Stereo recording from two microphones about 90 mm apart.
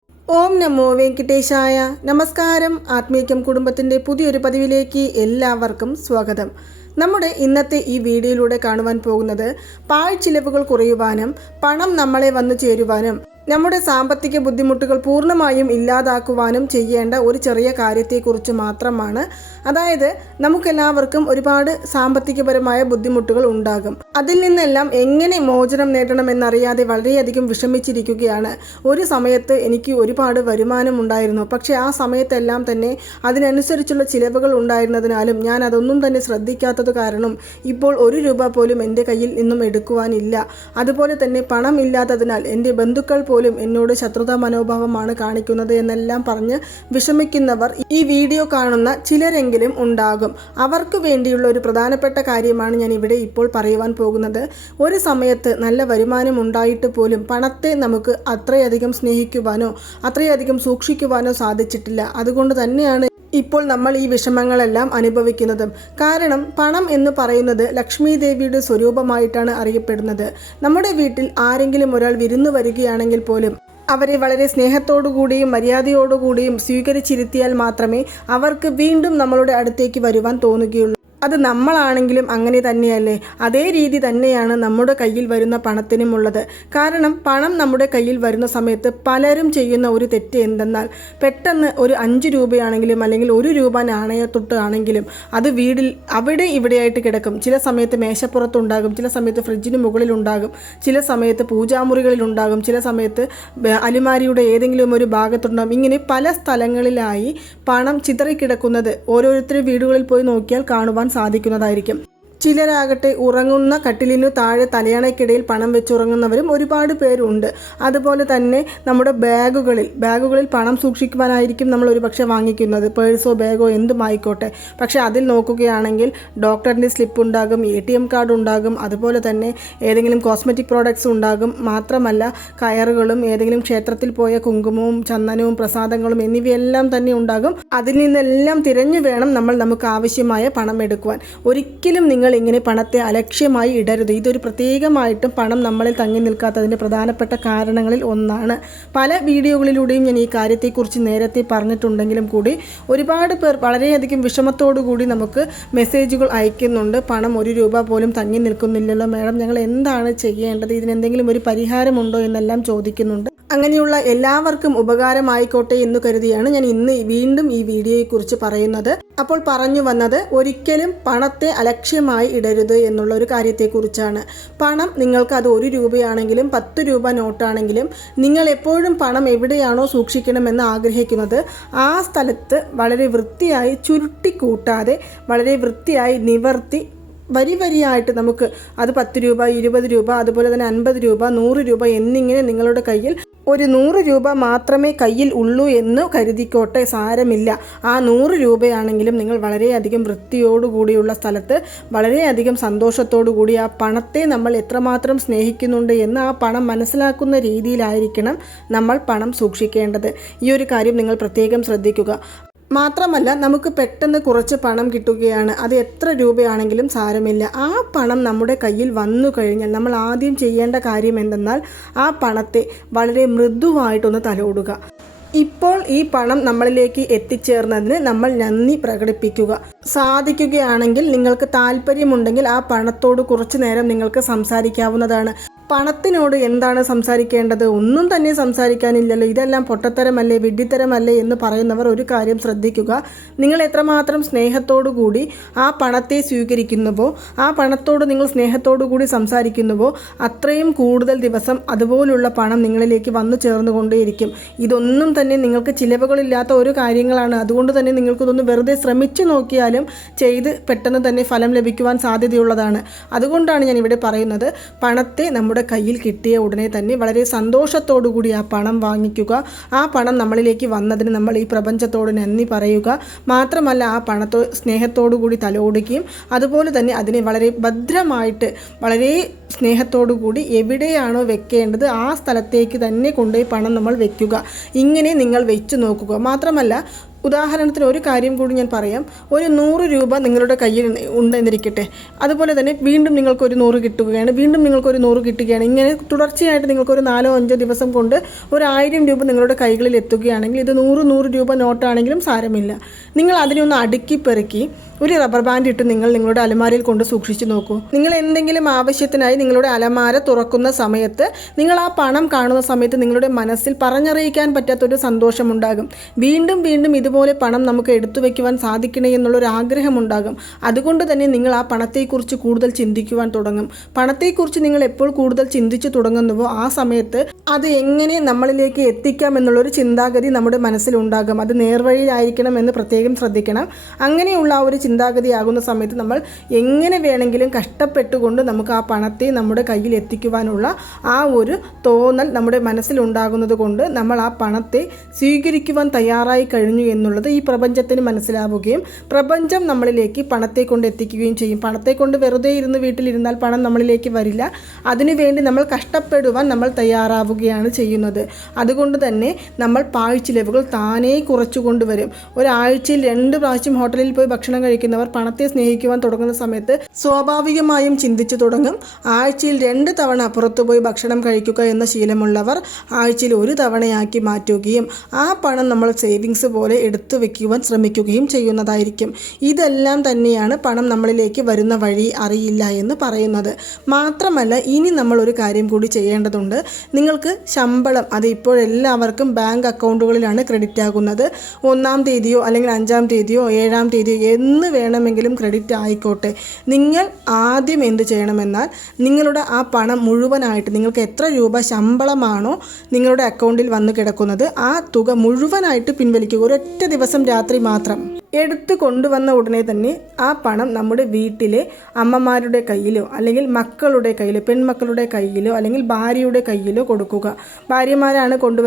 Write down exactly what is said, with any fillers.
ഓം നമോ വെങ്കിടേശായ. നമസ്കാരം. ആത്മീകം കുടുംബത്തിൻ്റെ പുതിയൊരു പതിവിലേക്ക് എല്ലാവർക്കും സ്വാഗതം. നമ്മുടെ ഇന്നത്തെ ഈ വീഡിയോയിലൂടെ കാണുവാൻ പോകുന്നത് പാഴ്ചിലവുകൾ കുറയുവാനും പണം നമ്മളെ വന്നു ചേരുവാനും നമ്മുടെ സാമ്പത്തിക ബുദ്ധിമുട്ടുകൾ പൂർണ്ണമായും ഇല്ലാതാക്കുവാനും ചെയ്യേണ്ട ഒരു ചെറിയ കാര്യത്തെക്കുറിച്ച് മാത്രമാണ്. അതായത് നമുക്കെല്ലാവർക്കും ഒരുപാട് സാമ്പത്തികപരമായ ബുദ്ധിമുട്ടുകൾ ഉണ്ടാകും. അതിൽ നിന്നെല്ലാം എങ്ങനെ മോചനം നേടണമെന്നറിയാതെ വളരെയധികം വിഷമിച്ചിരിക്കുകയാണ്. ഒരു സമയത്ത് എനിക്ക് ഒരുപാട് വരുമാനം ഉണ്ടായിരുന്നു, പക്ഷേ ആ സമയത്തെല്ലാം തന്നെ അതിനനുസരിച്ചുള്ള ചിലവുകൾ ഉണ്ടായിരുന്നതിനാലും ഞാൻ അതൊന്നും തന്നെ ശ്രദ്ധിക്കാത്തത് കാരണം ഇപ്പോൾ ഒരു രൂപ പോലും എൻ്റെ കയ്യിൽ നിന്നും എടുക്കുവാനില്ല. അതുപോലെ തന്നെ പണം ഇല്ലാത്തതിനാൽ എൻ്റെ ബന്ധുക്കൾ പോലും എന്നോട് ശത്രുതാ മനോഭാവമാണ് കാണിക്കുന്നത് എന്നെല്ലാം പറഞ്ഞ് വിഷമിക്കുന്നവർ ഈ വീഡിയോ കാണുന്ന ചിലരെങ്കിലും ഉണ്ടാകും. അവർക്ക് വേണ്ടിയുള്ള ഒരു പ്രധാനപ്പെട്ട കാര്യമാണ് ഞാൻ ഇവിടെ ഇപ്പോൾ പറയുവാൻ പോകുന്നത്. ഒരു സമയത്ത് നല്ല വരുമാനം ഉണ്ടായിട്ട് പോലും പണത്തെ നമുക്ക് അത്രയധികം സ്നേഹിക്കുവാനോ അത്രയധികം സൂക്ഷിക്കുവാനോ സാധിച്ചിട്ടില്ല. അതുകൊണ്ട് തന്നെയാണ് ഇപ്പോൾ നമ്മൾ ഈ വിഷമങ്ങളെല്ലാം അനുഭവിക്കുന്നതും. കാരണം പണം എന്ന് പറയുന്നത് ലക്ഷ്മി ദേവിയുടെ സ്വരൂപമായിട്ടാണ് അറിയപ്പെടുന്നത്. നമ്മുടെ വീട്ടിൽ ആരെങ്കിലും ഒരാൾ വിരുന്നു വരികയാണെങ്കിൽ പോലും അവരെ വളരെ സ്നേഹത്തോടുകൂടിയും മര്യാദയോടുകൂടിയും സ്വീകരിച്ചിരുത്തിയാൽ മാത്രമേ അവർക്ക് വീണ്ടും നമ്മളുടെ അടുത്തേക്ക് വരുവാൻ തോന്നുകയുള്ളൂ. അത് നമ്മളാണെങ്കിലും അങ്ങനെ തന്നെയല്ലേ? അതേ രീതി തന്നെയാണ് നമ്മുടെ കയ്യിൽ വരുന്ന പണത്തിനുമുള്ളത്. കാരണം പണം നമ്മുടെ കയ്യിൽ വരുന്ന സമയത്ത് പലരും ചെയ്യുന്ന ഒരു തെറ്റ് എന്തെന്നാൽ പെട്ടെന്ന് ഒരു അഞ്ച് രൂപയാണെങ്കിലും അല്ലെങ്കിൽ ഒരു രൂപ നാണയത്തൊട്ട് ആണെങ്കിലും അത് വീടിൽ അവിടെ ഇവിടെയായിട്ട് കിടക്കും. ചില സമയത്ത് മേശപ്പുറത്തുണ്ടാകും, ചില സമയത്ത് ഫ്രിഡ്ജിന് മുകളിലുണ്ടാകും, ചില സമയത്ത് പൂജാമുറികളിലുണ്ടാകും, ചില സമയത്ത് അലുമാരിയുടെ ഏതെങ്കിലും ഒരു ഭാഗത്തുണ്ടാകും. ഇങ്ങനെ പല സ്ഥലങ്ങളിലായി പണം ചിതറിക്കിടക്കുന്നത് ഓരോരുത്തരുടെ വീടുകളിൽ പോയി നോക്കിയാൽ കാണുവാൻ സാധിക്കുന്നതായിരിക്കും. ചിലരാകട്ടെ ഉറങ്ങുന്ന കട്ടിലിനു താഴെ തലയണയ്ക്കിടയിൽ പണം വെച്ചുറങ്ങുന്നവരും ഒരുപാട് പേരുണ്ട്. അതുപോലെ തന്നെ നമ്മുടെ ബാഗുകളിൽ ബാഗുകളിൽ പണം സൂക്ഷിക്കുവാനായിരിക്കും നമ്മൾ ഒരു പക്ഷേ വാങ്ങിക്കുന്നത്, പേഴ്സോ ബാഗോ എന്തുമായിക്കോട്ടെ. പക്ഷേ അതിൽ നോക്കുകയാണെങ്കിൽ ഡോക്ടറിൻ്റെ സ്ലിപ്പ് ഉണ്ടാകും, എ ടി എം കാർഡ് ഉണ്ടാകും, അതുപോലെ തന്നെ ഏതെങ്കിലും കോസ്മെറ്റിക് പ്രോഡക്ട്സ് ഉണ്ടാകും. മാത്രമല്ല കയറുകളും ഏതെങ്കിലും ക്ഷേത്രത്തിൽ പോയ കുങ്കുമവും ചന്ദനവും പ്രസാദങ്ങളും എന്നിവയെല്ലാം തന്നെ ഉണ്ടാകും. അതിൽ നിന്നെല്ലാം തിരഞ്ഞു വേണം നമ്മൾ നമുക്ക് ആവശ്യമായ പണം എടുക്കുവാൻ. ഒരിക്കലും നിങ്ങൾ ഇങ്ങനെ പണത്തെ അലക്ഷ്യമായി ഇടരുത്. ഇതൊരു പ്രത്യേകമായിട്ടും പണം നമ്മളിൽ തങ്ങി നിൽക്കാത്തതിൻ്റെ പ്രധാനപ്പെട്ട കാരണങ്ങളിൽ ഒന്നാണ്. പല വീഡിയോകളിലൂടെയും ഞാൻ ഈ കാര്യത്തെക്കുറിച്ച് നേരത്തെ പറഞ്ഞിട്ടുണ്ടെങ്കിലും കൂടി ഒരുപാട് പേർ വളരെയധികം വിഷമത്തോടു കൂടി നമുക്ക് മെസ്സേജുകൾ അയക്കുന്നുണ്ട്. പണം ഒരു രൂപ പോലും തങ്ങി നിൽക്കുന്നില്ലല്ലോ മാഡം, ഞങ്ങൾ എന്താണ് ചെയ്യേണ്ടത്, ഇതിനെന്തെങ്കിലും ഒരു പരിഹാരമുണ്ടോ എന്നെല്ലാം ചോദിക്കുന്നുണ്ട്. അങ്ങനെയുള്ള എല്ലാവർക്കും ഉപകാരമായിക്കോട്ടെ എന്ന് കരുതിയാണ് ഞാൻ ഇന്ന് വീണ്ടും ഈ വീഡിയോയെക്കുറിച്ച് പറയുന്നത്. അപ്പോൾ പറഞ്ഞു വന്നത് ഒരിക്കലും പണത്തെ അലക്ഷ്യമായി ഇടരുത് എന്നുള്ള ഒരു കാര്യത്തെക്കുറിച്ചാണ്. പണം നിങ്ങൾക്ക് അത് ഒരു രൂപയാണെങ്കിലും പത്ത് രൂപ നോട്ടാണെങ്കിലും നിങ്ങൾ എപ്പോഴും പണം എവിടെയാണോ സൂക്ഷിക്കണമെന്ന് ആഗ്രഹിക്കുന്നത് ആ സ്ഥലത്ത് വളരെ വൃത്തിയായി ചുരുട്ടിക്കൂട്ടാതെ വളരെ വൃത്തിയായി നിവർത്തി വരി വരിയായിട്ട് നമുക്ക് അത് പത്ത് രൂപ ഇരുപത് രൂപ അതുപോലെ തന്നെ അൻപത് രൂപ നൂറ് രൂപ എന്നിങ്ങനെ നിങ്ങളുടെ കയ്യിൽ ഒരു നൂറ് രൂപ മാത്രമേ കയ്യിൽ ഉള്ളൂ എന്ന് കരുതിക്കോട്ടെ, സാരമില്ല. ആ നൂറ് രൂപയാണെങ്കിലും നിങ്ങൾ വളരെയധികം വൃത്തിയോടുകൂടിയുള്ള സ്ഥലത്ത് വളരെയധികം സന്തോഷത്തോടു കൂടി ആ പണത്തെ നമ്മൾ എത്രമാത്രം സ്നേഹിക്കുന്നുണ്ട് എന്ന് ആ പണം മനസ്സിലാക്കുന്ന രീതിയിലായിരിക്കണം നമ്മൾ പണം സൂക്ഷിക്കേണ്ടത്. ഈ ഒരു കാര്യം നിങ്ങൾ പ്രത്യേകം ശ്രദ്ധിക്കുക. മാത്രമല്ല നമുക്ക് പെട്ടെന്ന് കുറച്ച് പണം കിട്ടുകയാണ്, അത് എത്ര രൂപയാണെങ്കിലും സാരമില്ല. ആ പണം നമ്മുടെ കയ്യിൽ വന്നു കഴിഞ്ഞാൽ നമ്മൾ ആദ്യം ചെയ്യേണ്ട കാര്യം എന്തെന്നാൽ ആ പണത്തെ വളരെ മൃദുവായിട്ടൊന്ന് തലോടുക. ഇപ്പോൾ ഈ പണം നമ്മളിലേക്ക് എത്തിച്ചേർന്നതിന് നമ്മൾ നന്ദി പ്രകടിപ്പിക്കുക. സാധിക്കുകയാണെങ്കിൽ നിങ്ങൾക്ക് താല്പര്യമുണ്ടെങ്കിൽ ആ പണത്തോട് കുറച്ചു നേരം നിങ്ങൾക്ക് സംസാരിക്കാവുന്നതാണ്. പണത്തിനോട് എന്താണ് സംസാരിക്കേണ്ടത്? ഒന്നും തന്നെ സംസാരിക്കാനില്ലല്ലോ, ഇതെല്ലാം പൊട്ടത്തരമല്ലേ, വിഡ്ഢിത്തരമല്ലേ എന്ന് പറയുന്നവർ ഒരു കാര്യം ശ്രദ്ധിക്കുക. നിങ്ങൾ എത്രമാത്രം സ്നേഹത്തോടു കൂടി ആ പണത്തെ സ്വീകരിക്കുന്നുവോ, ആ പണത്തോട് നിങ്ങൾ സ്നേഹത്തോടു കൂടി സംസാരിക്കുന്നുവോ, അത്രയും കൂടുതൽ ദിവസം അതുപോലുള്ള പണം നിങ്ങളിലേക്ക് വന്നു ചേർന്നുകൊണ്ടേയിരിക്കും. ഇതൊന്നും തന്നെ നിങ്ങൾക്ക് ചിലവുകളില്ലാത്ത ഒരു കാര്യങ്ങളാണ്. അതുകൊണ്ട് തന്നെ നിങ്ങൾക്കിതൊന്ന് വെറുതെ ശ്രമിച്ചു നോക്കിയാലും ചെയ്ത് പെട്ടെന്ന് തന്നെ ഫലം ലഭിക്കുവാൻ സാധ്യതയുള്ളതാണ്. അതുകൊണ്ടാണ് ഞാൻ ഇവിടെ പറയുന്നത്, പണത്തെ നമ്മുടെ കയ്യിൽ കിട്ടിയ ഉടനെ തന്നെ വളരെ സന്തോഷത്തോടു കൂടി ആ പണം വാങ്ങിക്കുക. ആ പണം നമ്മളിലേക്ക് വന്നതിന് നമ്മൾ ഈ പ്രപഞ്ചത്തോട് നന്ദി പറയുക. മാത്രമല്ല ആ പണത്തോ സ്നേഹത്തോടു കൂടി തലോടുകയും അതുപോലെ തന്നെ അതിനെ വളരെ ഭദ്രമായിട്ട് വളരെ സ്നേഹത്തോടു കൂടി എവിടെയാണോ വെക്കേണ്ടത് ആ സ്ഥലത്തേക്ക് തന്നെ കൊണ്ടുപോയി പണം നമ്മൾ വെക്കുക. ഇങ്ങനെ നിങ്ങൾ വെച്ച് നോക്കുക. മാത്രമല്ല ഉദാഹരണത്തിന് ഒരു കാര്യം കൂടി ഞാൻ പറയാം. ഒരു നൂറ് രൂപ നിങ്ങളുടെ കയ്യിൽ ഉണ്ടെന്നിരിക്കട്ടെ. അതുപോലെ തന്നെ വീണ്ടും നിങ്ങൾക്കൊരു നൂറ് കിട്ടുകയാണ്, വീണ്ടും നിങ്ങൾക്കൊരു നൂറ് കിട്ടുകയാണ്. ഇങ്ങനെ തുടർച്ചയായിട്ട് നിങ്ങൾക്കൊരു നാലോ അഞ്ചോ ദിവസം കൊണ്ട് ഒരു ആയിരം രൂപ നിങ്ങളുടെ കൈകളിൽ എത്തുകയാണെങ്കിൽ ഇത് നൂറ് നൂറ് രൂപ നോട്ടാണെങ്കിലും സാരമില്ല. നിങ്ങൾ അതിനൊന്ന് അടുക്കി പെറുക്കി ഒരു റബ്ബർ ബാൻഡ് ഇട്ട് നിങ്ങൾ നിങ്ങളുടെ അലമാരയിൽ കൊണ്ട് സൂക്ഷിച്ചു നോക്കൂ. നിങ്ങൾ എന്തെങ്കിലും ആവശ്യത്തിനായി നിങ്ങളുടെ അലമാര തുറക്കുന്ന സമയത്ത് നിങ്ങൾ ആ പണം കാണുന്ന സമയത്ത് നിങ്ങളുടെ മനസ്സിൽ പറഞ്ഞറിയിക്കാൻ പറ്റാത്തൊരു സന്തോഷമുണ്ടാകും. വീണ്ടും വീണ്ടും ഇതുപോലെ പണം നമുക്ക് എടുത്തു വയ്ക്കുവാൻ സാധിക്കണേ എന്നുള്ളൊരു ആഗ്രഹമുണ്ടാകും. അതുകൊണ്ട് തന്നെ നിങ്ങൾ ആ പണത്തെക്കുറിച്ച് കൂടുതൽ ചിന്തിക്കുവാൻ തുടങ്ങും. പണത്തെക്കുറിച്ച് നിങ്ങൾ എപ്പോൾ കൂടുതൽ ചിന്തിച്ചു തുടങ്ങുന്നുവോ ആ സമയത്ത് അത് എങ്ങനെ നമ്മളിലേക്ക് എത്തിക്കാം എന്നുള്ളൊരു ചിന്താഗതി നമ്മുടെ മനസ്സിലുണ്ടാകും. അത് നേർവഴിയിലായിരിക്കണം എന്ന് പ്രത്യേകം ശ്രദ്ധിക്കണം. അങ്ങനെയുള്ള ആ ഒരു ചിന്താഗതിയാകുന്ന സമയത്ത് നമ്മൾ എങ്ങനെ വേണമെങ്കിലും കഷ്ടപ്പെട്ടുകൊണ്ട് നമുക്ക് ആ പണത്തെ നമ്മുടെ കയ്യിൽ എത്തിക്കുവാനുള്ള ആ ഒരു തോന്നൽ നമ്മുടെ മനസ്സിലുണ്ടാകുന്നത് കൊണ്ട് നമ്മൾ ആ പണത്തെ സ്വീകരിക്കുവാൻ തയ്യാറായി കഴിഞ്ഞു എന്നുള്ളത് ഈ പ്രപഞ്ചത്തിന് മനസ്സിലാവുകയും പ്രപഞ്ചം നമ്മളിലേക്ക് പണത്തെ കൊണ്ട് എത്തിക്കുകയും ചെയ്യും. പണത്തെ കൊണ്ട് വെറുതെ ഇരുന്ന് വീട്ടിലിരുന്നാൽ പണം നമ്മളിലേക്ക് വരില്ല. അതിനുവേണ്ടി നമ്മൾ കഷ്ടപ്പെടുവാൻ നമ്മൾ തയ്യാറാവുകയാണ് ചെയ്യുന്നത്. അതുകൊണ്ട് തന്നെ നമ്മൾ പാഴ്ചിലവുകൾ താനേ കുറച്ചു കൊണ്ടുവരും. ഒരാഴ്ചയിൽ രണ്ട് പ്രാവശ്യം ഹോട്ടലിൽ പോയി ഭക്ഷണം കഴിക്കുന്നവർ പണത്തെ സ്നേഹിക്കുവാൻ തുടങ്ങുന്ന സമയത്ത് സ്വാഭാവികമായും ചിന്തിച്ചു തുടങ്ങും. ആഴ്ചയിൽ രണ്ട് തവണ പുറത്തുപോയി ഭക്ഷണം കഴിക്കുക എന്ന ശീലമുള്ളവർ ആഴ്ചയിൽ ഒരു തവണയാക്കി മാറ്റുകയും ആ പണം നമ്മൾ സേവിങ്സ് പോലെ എടുത്തു വെക്കുവാൻ ശ്രമിക്കുകയും ചെയ്യുന്നതായിരിക്കും. ഇതെല്ലാം തന്നെയാണ് പണം നമ്മളിലേക്ക് വരുന്ന വഴി അറിയില്ല എന്ന് പറയുന്നത്. മാത്രമല്ല ഇനി നമ്മളൊരു കാര്യം കൂടി ചെയ്യേണ്ടതുണ്ട്. നിങ്ങൾക്ക് ശമ്പളം അത് ഇപ്പോഴെല്ലാവർക്കും ബാങ്ക് അക്കൗണ്ടുകളിലാണ് ക്രെഡിറ്റ് ആകുന്നത്. ഒന്നാം തീയതിയോ അല്ലെങ്കിൽ അഞ്ചാം തീയതിയോ ഏഴാം തീയതിയോ എന്ന് വേണമെങ്കിലും ക്രെഡിറ്റ് ആയിക്കോട്ടെ. നിങ്ങൾ ആദ്യം എന്ത് ചെയ്യണമെന്നാൽ നിങ്ങളുടെ ആ പണം മുഴുവനായിട്ട് നിങ്ങൾക്ക് എത്ര രൂപ ശമ്പളമാണോ നിങ്ങളുടെ അക്കൗണ്ടിൽ വന്ന് കിടക്കുന്നത് ആ തുക മുഴുവനായിട്ട് പിൻവലിക്കുക. ഒരൊറ്റ ദിവസം രാത്രി മാത്രം എടുത്തു കൊണ്ടുവന്ന ഉടനെ തന്നെ ആ പണം നമ്മുടെ വീട്ടിലെ അമ്മമാരുടെ കയ്യിലോ അല്ലെങ്കിൽ മക്കളുടെ കയ്യിലോ പെൺമക്കളുടെ കയ്യിലോ അല്ലെങ്കിൽ ഭാര്യയുടെ കയ്യിലോ കൊടുക്കുക. ഭാര്യമാരാണ് കൊണ്ടുവരുന്നത്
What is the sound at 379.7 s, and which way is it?
A woman's voice, 45° right (ahead or behind).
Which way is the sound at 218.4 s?
25° right (ahead or behind).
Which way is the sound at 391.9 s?
25° right (ahead or behind).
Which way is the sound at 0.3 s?
40° right (ahead or behind).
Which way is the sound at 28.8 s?
30° right (ahead or behind).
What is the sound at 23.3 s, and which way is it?
A woman's voice, 25° right (ahead or behind).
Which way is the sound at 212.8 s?
40° right (ahead or behind).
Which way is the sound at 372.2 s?
30° right (ahead or behind).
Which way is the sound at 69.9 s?
40° right (ahead or behind).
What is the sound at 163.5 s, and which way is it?
A woman's voice, 35° right (ahead or behind).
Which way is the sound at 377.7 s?
45° right (ahead or behind).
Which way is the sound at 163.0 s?
15° right (ahead or behind).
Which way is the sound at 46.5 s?
25° right (ahead or behind).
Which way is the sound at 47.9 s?
45° right (ahead or behind).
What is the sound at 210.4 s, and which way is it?
A woman's voice, 5° right (ahead or behind).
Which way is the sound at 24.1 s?
35° right (ahead or behind).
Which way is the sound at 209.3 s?
5° right (ahead or behind).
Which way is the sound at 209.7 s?
20° right (ahead or behind).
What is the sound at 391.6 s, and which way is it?
Speech, 15° right (ahead or behind).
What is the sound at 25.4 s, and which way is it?
A woman's voice, 20° right (ahead or behind).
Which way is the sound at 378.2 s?
30° right (ahead or behind).